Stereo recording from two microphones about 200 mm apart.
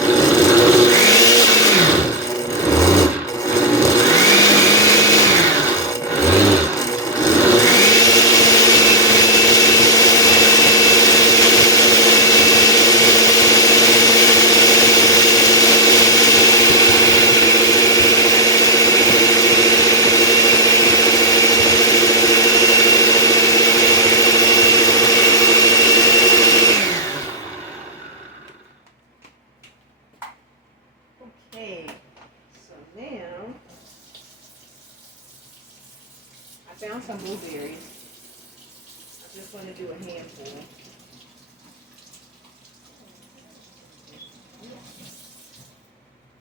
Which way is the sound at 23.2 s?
15° left (ahead or behind).